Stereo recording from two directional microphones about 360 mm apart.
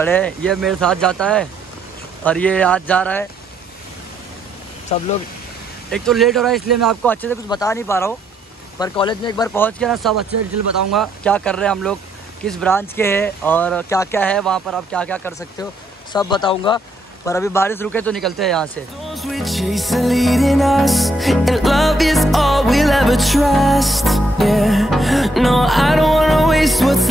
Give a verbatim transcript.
अरे ये मेरे साथ जाता है और ये आज जा रहा है। सब लोग एक तो लेट हो रहा है इसलिए मैं आपको अच्छे से कुछ बता नहीं पा रहा हूँ, पर कॉलेज में एक बार पहुँच के ना सब अच्छे से डिटेल बताऊँगा क्या कर रहे हैं हम लोग, किस ब्रांच के हैं और क्या क्या है वहाँ पर, आप क्या क्या कर सकते हो सब बताऊँगा। पर अभी बारिश रुके तो निकलते हैं यहाँ से।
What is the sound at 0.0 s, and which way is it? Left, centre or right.
Speech, centre.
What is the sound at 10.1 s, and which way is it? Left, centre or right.
Speech, right.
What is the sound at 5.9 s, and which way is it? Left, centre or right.
Speech, centre.